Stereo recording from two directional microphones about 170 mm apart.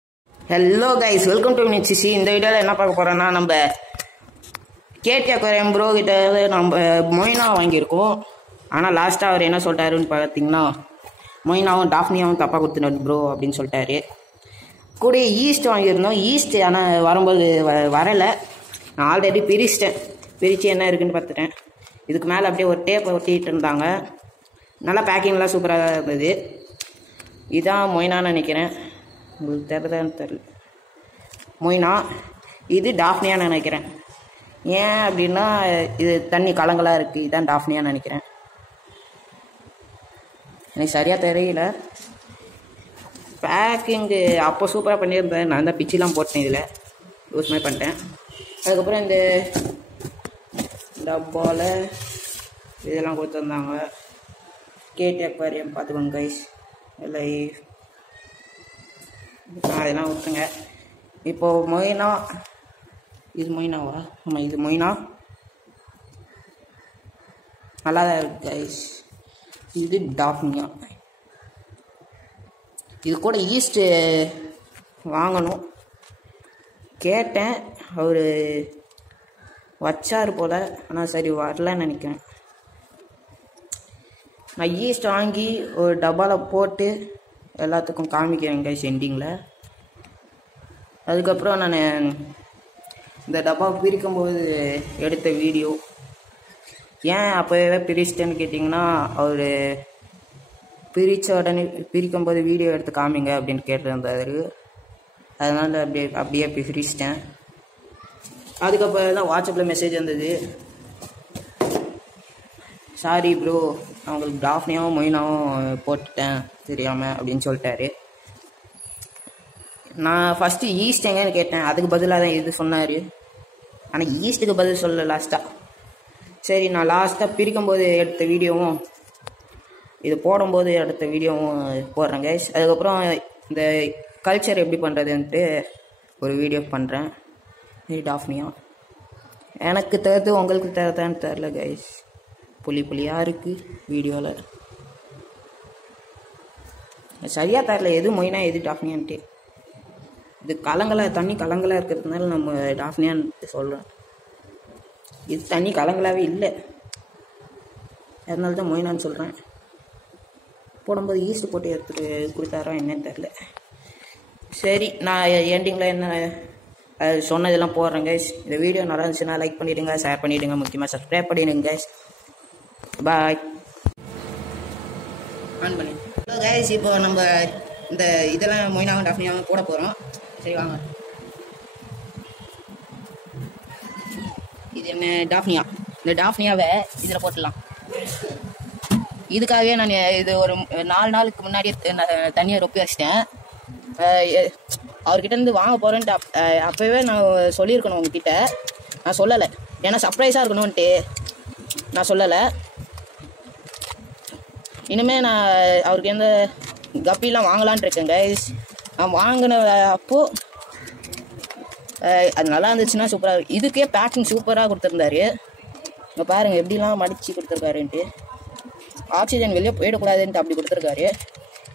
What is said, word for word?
Hello guys, welcome to நிச்சிசி. இந்த வீடியோவில் என்ன பார்க்க போகிறோன்னா, நம்ம கேடி அக்வேரியம் ப்ரோ கிட்ட நம்ம மொயினா வாங்கியிருக்கோம். ஆனால் லாஸ்ட்டாக அவர் என்ன சொல்லிட்டாருன்னு பார்த்தீங்கன்னா, மொயினாவும் டாஃப்னியாவும் தப்பாக கொடுத்துனாரு ப்ரோ அப்படின்னு சொல்லிட்டாரு. கூட ஈஸ்ட் வாங்கியிருந்தோம். ஈஸ்ட் ஆனால் வரும்போது வ வரலை நான் ஆல்ரெடி பிரிச்சிட்டேன். பிரித்து என்ன இருக்குதுன்னு பார்த்துட்டேன். இதுக்கு மேலே அப்படியே ஒரு டேப்பை ஒட்டிகிட்டு இருந்தாங்க. நல்லா பேக்கிங்லாம் சூப்பராக இருந்தது. இதுதான் மொயினான்னு நினைக்கிறேன். உங்களுக்கு தெரியுதான்னு தெரியல. மொயினா இது டாஃப்னியான்னு நினைக்கிறேன். ஏன் அப்படின்னா இது தண்ணி கலங்களாக இருக்குது. இதுதான் டாஃப்னியான்னு நினைக்கிறேன். எனக்கு சரியாக தெரியல. பேக்கிங்கு அப்போ சூப்பராக பண்ணியிருந்தேன். நான் தான் பிச்சிலாம் போட்டேன். இதில் யூஸ் மாதிரி பண்ணிட்டேன். அதுக்கப்புறம் இந்த டப்பாவில் இதெல்லாம் கொடுத்துருந்தாங்க. கேடி அக்வேரியம் பார்த்துக்கோங்க கைஸ். லைஃப் அதெல்லாம் விட்டுங்க. இப்போது மொயினா, இது மொயினாவா? ஆமாம், இது மொயினா. நல்லா தான் இருக்கு கைஸ். இது டாஃப்னியா. இது கூட ஈஸ்ட்டு வாங்கணும் கேட்டேன். அவர் வச்சார் போல், ஆனால் சரி வரலன்னு நினைக்கிறேன். நான் ஈஸ்ட் வாங்கி ஒரு டப்பாவில் போட்டு எல்லாத்துக்கும் காமிக்கிறேன் கைஸ் எண்டிங்கில். அதுக்கப்புறம் நான் இந்த டப்பா பிரிக்கும்போது எடுத்த வீடியோ. ஏன் அப்போவே பிரிச்சிட்டேன்னு கேட்டிங்கன்னா, அவர் பிரித்த உடனே பிரிக்கும்போது வீடியோ எடுத்து காமிங்க அப்படின்னு கேட்டிருந்தாரு. அதனால் அப்படியே அப்படியே பிரிச்சிட்டேன். அதுக்கப்புறம் தான் வாட்ஸ்அப்பில் மெசேஜ் வந்தது. சாரி ப்ரோ, அவங்களுக்கு டாஃப்னியாவும் மொயினாவும் போட்டுட்டேன் தெரியாமல் அப்படின்னு சொல்லிட்டாரு. நான் ஃபஸ்ட்டு ஈஸ்ட் எங்கேன்னு கேட்டேன். அதுக்கு பதிலாக தான் இது சொன்னார். ஆனால் ஈஸ்ட்டுக்கு பதில் சொல்லலை லாஸ்ட்டாக. சரி, நான் லாஸ்ட்டாக பிரிக்கும்போது எடுத்த வீடியோவும் இது போடும்போது எடுத்த வீடியோவும் போடுறேன் கைஸ். அதுக்கப்புறம் இந்த கல்ச்சர் எப்படி பண்ணுறதுன்ட்டு ஒரு வீடியோ பண்ணுறேன். இது டாஃப்னியா. எனக்கு தெரிஞ்சு உங்களுக்கு தெரியுதான்னு தெரில கைஸ். புளி புளியாக இருக்குது வீடியோவில். சரியாக தரல எது மொயினா எது டாஃப்னியான்ட்டு. இது கலங்களாக தண்ணி கலங்களாக இருக்கிறதுனால நம்ம டாஃப்னியான்னு சொல்கிறோம். இது தண்ணி கலங்களாகவே இல்லை, அதனால தான் மொயினான்னு சொல்கிறேன். போடும்போது ஈஸ்ட் போட்டு எடுத்துட்டு கொடுத்தாரோ என்னன்னு தெரில. சரி, நான் எண்டிங்கில் என்ன சொன்னதெல்லாம் போடுறேன் கைஸ். இந்த வீடியோ நல்லா இருந்துச்சுன்னா லைக் பண்ணிவிடுங்க, ஷேர் பண்ணிவிடுங்க, முக்கியமாக சப்ஸ்கிரைப் பண்ணிவிடுங்க கைஸ். பாய். ஆன் பண்ணி. ஹலோ கைஸ், இப்போ நம்ம இந்த இதெல்லாம் மொயினாவும் டாஃப்னியாவும் போட போகிறோம். சரி வாங்க. இது என்ன டாஃப்னியா. இந்த டாஃப்னியாவை இதில் போட்டுடலாம். இதுக்காகவே நான் இது ஒரு நாலு நாளுக்கு முன்னாடி தண்ணியை ரொப்பி வச்சிட்டேன். அவர்கிட்ட இருந்து வாங்க போகிறேன்ட்டு அப் அப்போவே நான் சொல்லியிருக்கணும் உங்ககிட்ட. நான் சொல்லலை, ஏன்னா சர்ப்ரைஸாக இருக்கணும்ன்ட்டு நான் சொல்லலை. இனிமேல் நான் அவருக்கு எந்த கப்பிலாம் வாங்கலான் இருக்கேன் கைஸ். நான் வாங்கின அப்போது அது நல்லா இருந்துச்சுன்னா சூப்பராக. இதுக்கே பேக்கிங் சூப்பராக கொடுத்துருந்தாரு. இங்கே பாருங்கள் எப்படிலாம் மடித்து கொடுத்துருக்காருன்ட்டு. ஆக்சிஜன் வெளியே போயிடக்கூடாதுன்ட்டு அப்படி கொடுத்துருக்காரு.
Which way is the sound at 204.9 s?
35° right (ahead or behind).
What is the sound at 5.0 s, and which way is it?
A woman's voice, 10° right (ahead or behind).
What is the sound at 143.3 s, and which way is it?
Speech, 30° right (ahead or behind).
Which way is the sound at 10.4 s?
30° right (ahead or behind).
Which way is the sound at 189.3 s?
60° right (ahead or behind).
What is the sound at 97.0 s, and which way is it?
Speech, 15° right (ahead or behind).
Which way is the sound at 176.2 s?
50° right (ahead or behind).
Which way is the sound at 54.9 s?
10° right (ahead or behind).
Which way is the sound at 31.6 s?
20° right (ahead or behind).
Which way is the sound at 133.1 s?
10° right (ahead or behind).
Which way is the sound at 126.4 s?
15° right (ahead or behind).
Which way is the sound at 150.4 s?
10° right (ahead or behind).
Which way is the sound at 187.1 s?
60° right (ahead or behind).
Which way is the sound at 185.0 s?
55° right (ahead or behind).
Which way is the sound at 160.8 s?
15° right (ahead or behind).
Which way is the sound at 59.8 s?
10° right (ahead or behind).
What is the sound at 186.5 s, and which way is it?
Speech, 40° right (ahead or behind).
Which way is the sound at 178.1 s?
60° right (ahead or behind).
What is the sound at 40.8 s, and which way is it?
A woman's voice, 20° right (ahead or behind).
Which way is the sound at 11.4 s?
10° right (ahead or behind).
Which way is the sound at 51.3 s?
15° right (ahead or behind).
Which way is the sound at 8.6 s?
10° right (ahead or behind).